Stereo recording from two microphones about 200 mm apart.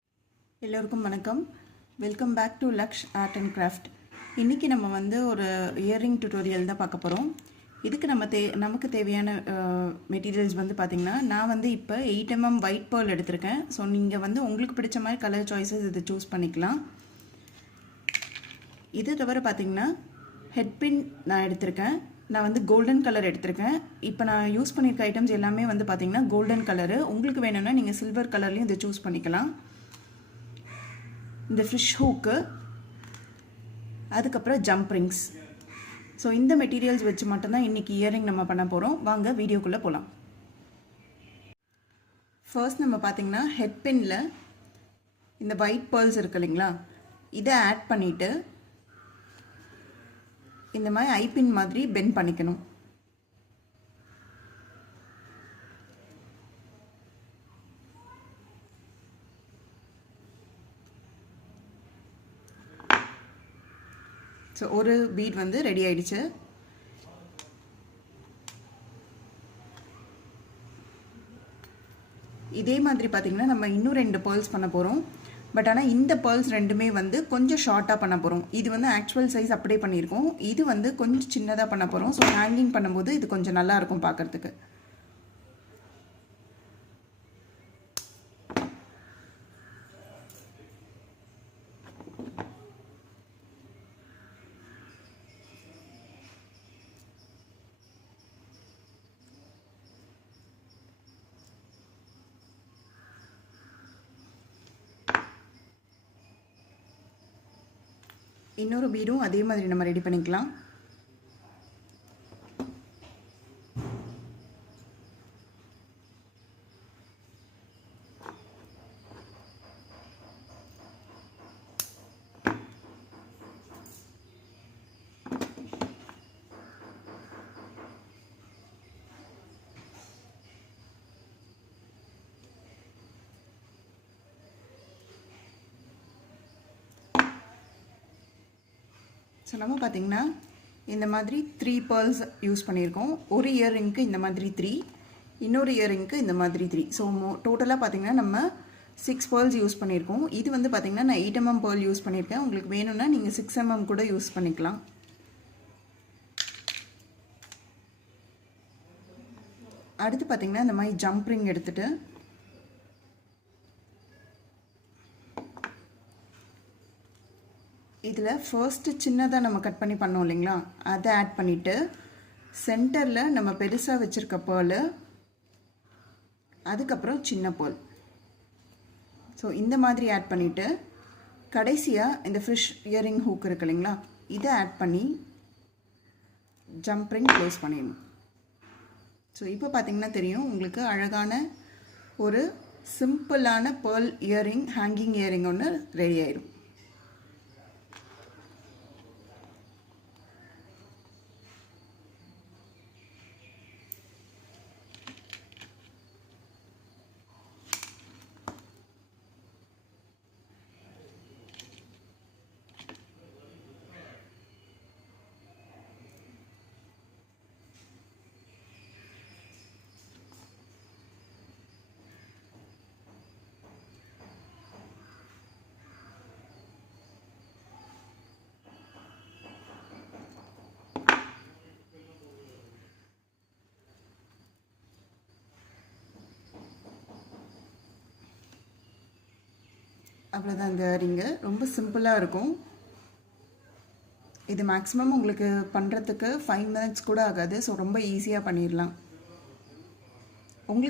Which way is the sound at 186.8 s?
55° left (ahead or behind).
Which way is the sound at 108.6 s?
55° left (ahead or behind).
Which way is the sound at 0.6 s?
55° left (ahead or behind).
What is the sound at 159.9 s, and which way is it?
Speech, 55° left (ahead or behind).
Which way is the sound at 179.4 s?
55° left (ahead or behind).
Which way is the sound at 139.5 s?
55° left (ahead or behind).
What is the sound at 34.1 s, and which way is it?
A woman's voice, 55° left (ahead or behind).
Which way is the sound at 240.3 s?
55° left (ahead or behind).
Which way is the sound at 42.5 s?
55° left (ahead or behind).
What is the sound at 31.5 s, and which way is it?
A woman's voice, 55° left (ahead or behind).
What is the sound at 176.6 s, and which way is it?
Speech, 55° left (ahead or behind).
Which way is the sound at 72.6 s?
55° left (ahead or behind).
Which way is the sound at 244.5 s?
55° left (ahead or behind).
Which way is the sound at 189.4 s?
55° left (ahead or behind).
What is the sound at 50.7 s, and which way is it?
A woman's voice, 55° left (ahead or behind).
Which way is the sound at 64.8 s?
55° left (ahead or behind).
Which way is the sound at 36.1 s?
55° left (ahead or behind).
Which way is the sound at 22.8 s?
55° left (ahead or behind).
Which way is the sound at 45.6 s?
55° left (ahead or behind).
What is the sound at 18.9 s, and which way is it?
Speech, 55° left (ahead or behind).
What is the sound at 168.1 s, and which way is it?
Speech, 55° left (ahead or behind).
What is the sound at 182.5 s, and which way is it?
A woman's voice, 55° left (ahead or behind).